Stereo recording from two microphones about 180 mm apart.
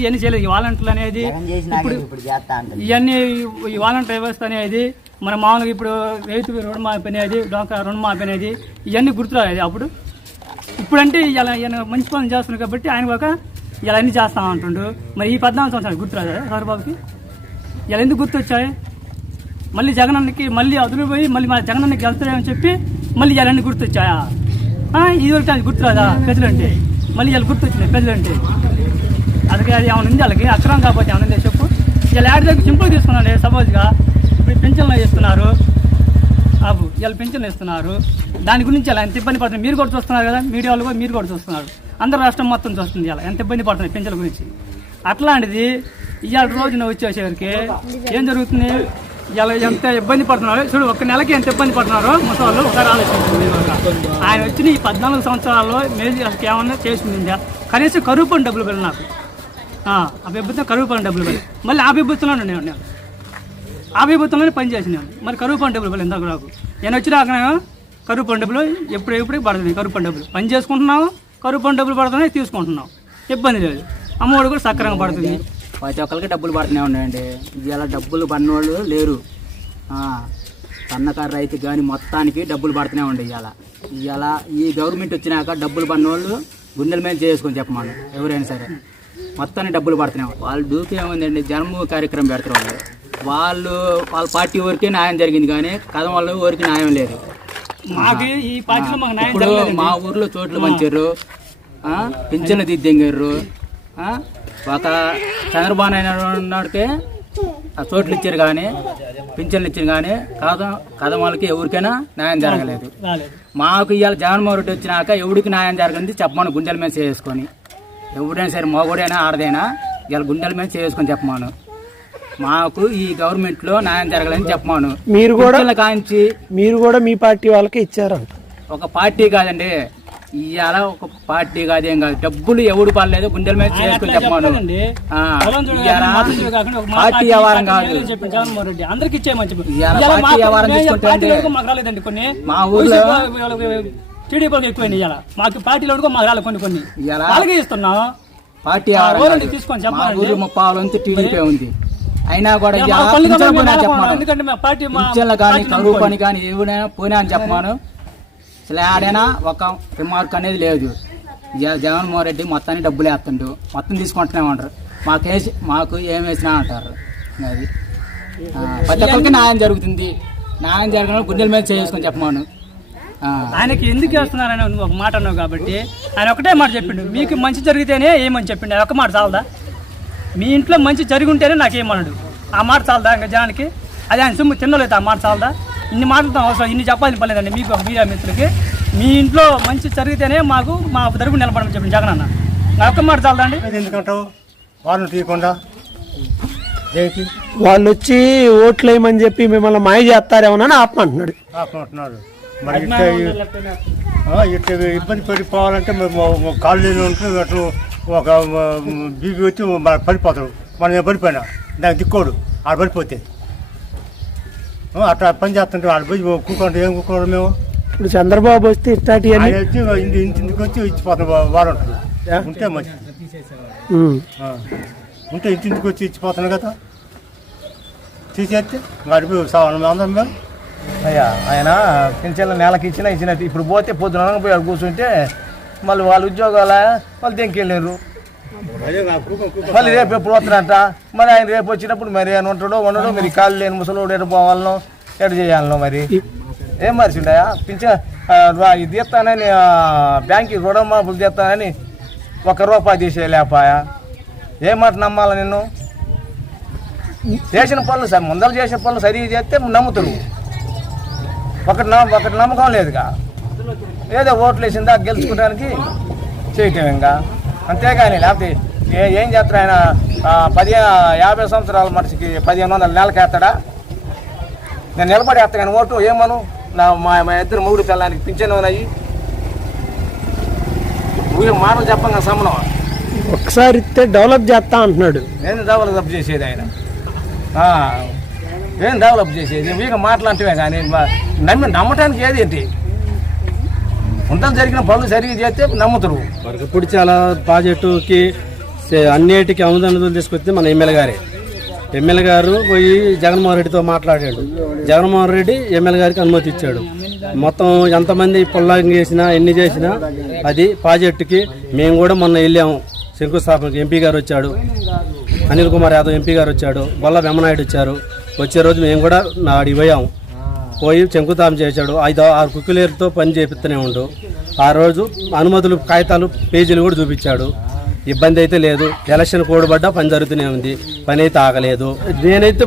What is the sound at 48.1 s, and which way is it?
A man's voice, 10° right (ahead or behind).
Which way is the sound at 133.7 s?
35° left (ahead or behind).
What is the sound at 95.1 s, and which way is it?
Speech, 5° right (ahead or behind).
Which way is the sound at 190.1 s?
Centre (ahead or behind).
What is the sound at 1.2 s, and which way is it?
Speech, 25° left (ahead or behind).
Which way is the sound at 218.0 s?
10° right (ahead or behind).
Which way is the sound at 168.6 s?
25° right (ahead or behind).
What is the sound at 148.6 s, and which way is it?
Speech, 20° right (ahead or behind).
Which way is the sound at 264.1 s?
Centre (ahead or behind).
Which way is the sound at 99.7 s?
5° right (ahead or behind).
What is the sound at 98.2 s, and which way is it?
Speech, 40° left (ahead or behind).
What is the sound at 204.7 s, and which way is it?
Speech, centre (ahead or behind).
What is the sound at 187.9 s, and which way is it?
Speech, centre (ahead or behind).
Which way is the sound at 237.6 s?
5° left (ahead or behind).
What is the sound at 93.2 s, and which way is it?
A man's voice, 5° right (ahead or behind).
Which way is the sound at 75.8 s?
15° right (ahead or behind).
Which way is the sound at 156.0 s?
20° right (ahead or behind).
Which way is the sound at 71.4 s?
5° right (ahead or behind).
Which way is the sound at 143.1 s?
25° left (ahead or behind).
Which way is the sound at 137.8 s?
30° left (ahead or behind).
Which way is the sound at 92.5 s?
5° left (ahead or behind).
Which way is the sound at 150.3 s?
20° right (ahead or behind).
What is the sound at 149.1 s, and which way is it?
A man's voice, 25° left (ahead or behind).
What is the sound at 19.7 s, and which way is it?
A man's voice, 10° right (ahead or behind).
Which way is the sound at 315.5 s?
Centre (ahead or behind).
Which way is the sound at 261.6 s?
Centre (ahead or behind).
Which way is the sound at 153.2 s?
25° left (ahead or behind).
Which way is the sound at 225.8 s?
Centre (ahead or behind).